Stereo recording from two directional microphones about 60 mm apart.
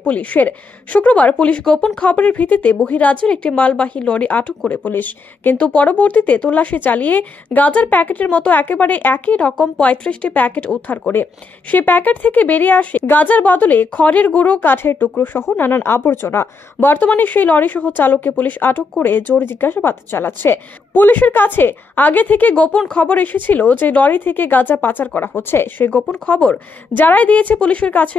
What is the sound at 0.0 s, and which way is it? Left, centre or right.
Speech, left.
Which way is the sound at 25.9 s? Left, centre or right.
Left.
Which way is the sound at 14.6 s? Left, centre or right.
Left.